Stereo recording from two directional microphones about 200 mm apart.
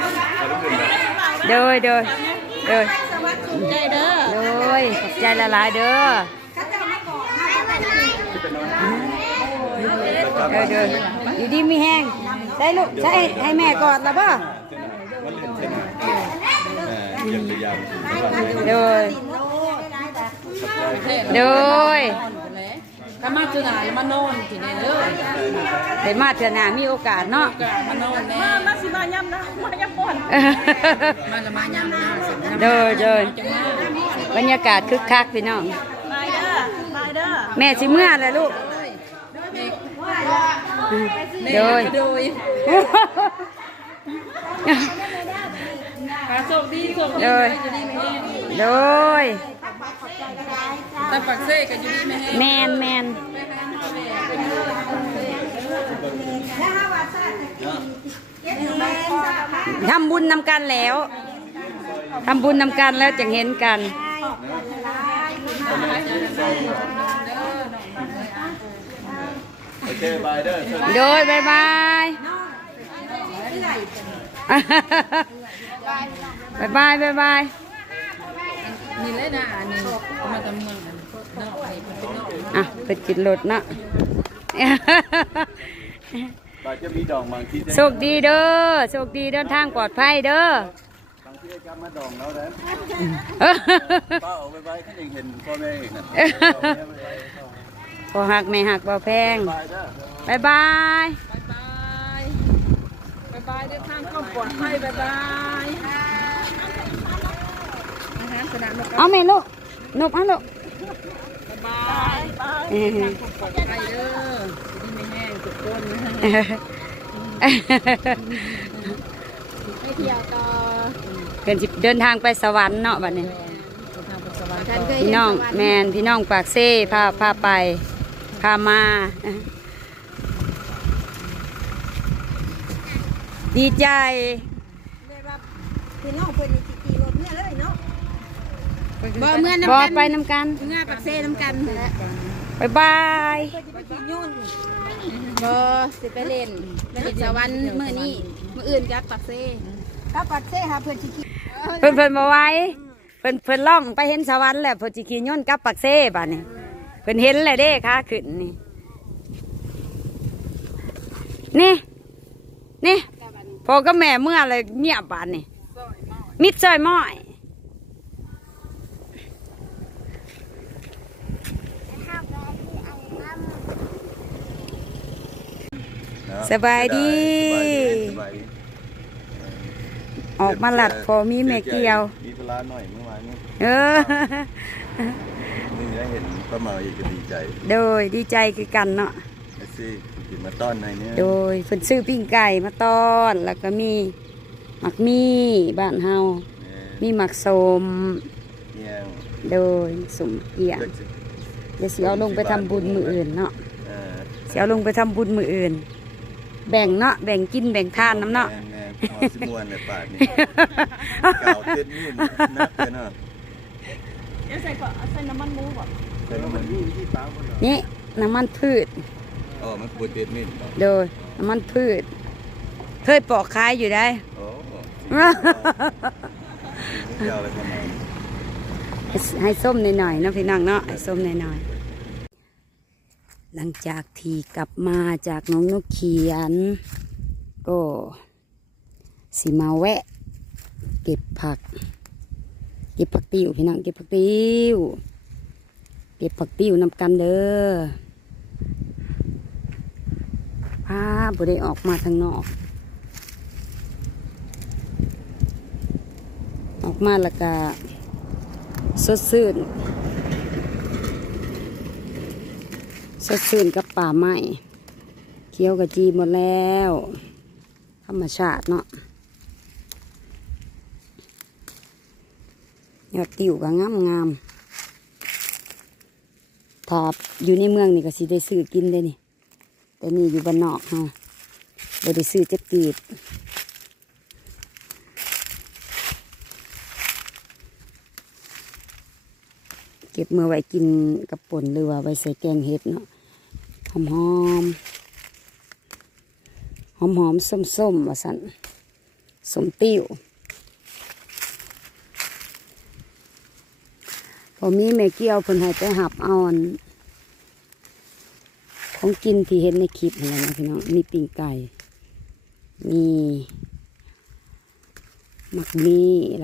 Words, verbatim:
เด้อเด้อเด้อใจเด้อเด้อขอบใจละลายเด้อเด้อเด้ออยู่ดีมีแห้งใส่ลูกใส่ให้แม่กอดละบ่เด้อเด้อถ้ามาเจอหน้ามานอนที่นี่เลยได้มาเจอหน้ามีโอกาสเนาะมานอนแน่มามาสิมายำนะมายำก่อนมาจะมายำนะเด้อเด้อบรรยากาศคึกคักพี่น้องมาเด้อมาเด้อแม่สิเมื่อไรลูกเด้อเด้อขาโชคดีโชคดีเด้อแต่ปักเซ่ก็อยู่ดีแมนแมนทำบุญนำกันแล้วทำบุญนำกันแล้วจะเห็นกันโอเคบายเด้อโดยบายบายบายบายบายบายนี่เลยนะอันนี้มาทำเมืองอ่ะเป็นกินรถนะโชคดีเด้อโชคดีเดินทางปลอดภัยเด้อพอหักไม่หักเบาแพงบายบายบายบายเดินทางปลอดภัยบายบายเอาแม่ลูกนบเอาลูกบายบายปลอดภัยเด้อที่ไม่แห้งทุกคนไม่เที่ยวต่อเดินเดินทางไปสวรรค์เนาะบัดนี้พี่น้องแมนพี่น้องปากเซ่พาพาไปพามาดีใจพี่น้องเพื่อนจิตตีรถเนี่ยเลยเนาะบ่เมื่อน้ำกันไปน้ำกันเมื่อปากเซ่น้ำกันบายบายบ่สิไปเล่นเล่นสวรรค์มื้อนี้มื้ออื่นกับปากเซ่กับปากเซ่หาเพื่อนจิตเพิ่นเพิ่นมาไว้เพิ่นเพิ่นล่องไปเห็นสวรรค์แหละเพิ่นจิขี่ย่นกับปากเซ่บ้านนี้เพิ่นเห็นเลยเด้ค่ะขึ้นนี่นี่ นี่พอก็แม่เมื่ออะไรเงียบบานนี่มิดซอยม้อยสบายดีออกมาหลัดพอมีแม่เกี่ยวมีปลาหน่อยเมื่อวานนี้เออนี่ได้เห็นป้าเมาอยากจะดีใจโดยดีใจคือกันเนาะซื้อกินมาต้อนในนี้โดยฝนซื้อปิ้งไก่มาต้อนแล้วก็มีหมักมี่บ้านเฮามีหมักสมโดยสมเกี่ยเดี๋ยวสิเอาลงไปทำบุญมืออื่นเนาะสิเอาลงไปทำบุญมืออื่นแบ่งเนาะแบ่งกินแบ่งทานน้ำเนาะสิมวนในป่านี่เก่าเต็มนี่นักเลยเนาะเดี๋ยวใส่ก่อนใส่น้ำมันหมูก่อนใส่น้ำมันนี่ที่ป้าคนนี่น้ำมันพืชอ๋อมันโปรตีนนี่โดยน้ำมันพืชเคยปอกขายอยู่ได้โอ้ให้ส้มหน่อยๆนะพี่น้องเนาะให้ส้มหน่อยๆหลังจากที่กลับมาจากน้องนกเขียนก็สิมาแวะเก็บผักเก็บผักติ้วพี่น้องเก็บผักติ้วเก็บผักติ้วนำกันเด้อพาบุได้ออกมาทางนอกออกมาแล้วก็สดชื่นสดชื่นกับป่าไม้เขียวกระจีหมดแล้วธรรมชาติเนาะยอดติ๋วก็งามงามถ้าอยู่ในเมืองนี่ก็สิได้ซื้อกินได้นี่แต่นี่อยู่บ้านนอกฮะบ่ได้ซื้อจักกีบเก็บมือไว้กินกับป่นหรือว่าไว้ใส่แกงเห็ดเนาะหอมหอมหอมหอมส้มส้มว่าสันสมติ้วพอมีแม่เกี่ยวเพิ่นให้ไปหับเอาของกินที่เห็นในคลิปอะไรนะพี่น้องมีปิ้งไก่มีหมักมี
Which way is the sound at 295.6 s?
10° left (ahead or behind).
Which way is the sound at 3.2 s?
35° right (ahead or behind).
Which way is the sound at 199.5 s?
20° left (ahead or behind).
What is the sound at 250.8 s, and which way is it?
Speech, 10° left (ahead or behind).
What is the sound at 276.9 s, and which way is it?
Speech, 20° left (ahead or behind).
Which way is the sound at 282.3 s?
10° left (ahead or behind).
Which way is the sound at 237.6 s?
10° left (ahead or behind).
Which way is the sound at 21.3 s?
Centre (ahead or behind).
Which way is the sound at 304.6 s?
15° left (ahead or behind).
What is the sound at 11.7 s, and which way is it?
Speech, 20° right (ahead or behind).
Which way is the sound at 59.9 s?
15° right (ahead or behind).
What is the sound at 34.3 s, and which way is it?
Speech, centre (ahead or behind).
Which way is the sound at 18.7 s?
20° right (ahead or behind).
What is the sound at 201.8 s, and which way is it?
Speech, 20° left (ahead or behind).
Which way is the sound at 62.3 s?
5° right (ahead or behind).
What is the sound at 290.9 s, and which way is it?
Speech, 20° left (ahead or behind).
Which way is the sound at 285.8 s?
30° right (ahead or behind).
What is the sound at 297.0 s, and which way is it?
Speech, 30° left (ahead or behind).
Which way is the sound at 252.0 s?
25° left (ahead or behind).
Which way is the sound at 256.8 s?
25° left (ahead or behind).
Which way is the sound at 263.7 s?
30° left (ahead or behind).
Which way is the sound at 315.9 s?
30° left (ahead or behind).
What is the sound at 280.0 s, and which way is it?
Speech, 15° left (ahead or behind).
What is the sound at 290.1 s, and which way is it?
Speech, 15° left (ahead or behind).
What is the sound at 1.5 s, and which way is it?
Speech, 10° left (ahead or behind).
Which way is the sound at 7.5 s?
45° left (ahead or behind).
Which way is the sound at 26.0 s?
15° right (ahead or behind).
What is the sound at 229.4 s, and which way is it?
Speech, 15° left (ahead or behind).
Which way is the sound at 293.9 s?
25° left (ahead or behind).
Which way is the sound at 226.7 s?
5° left (ahead or behind).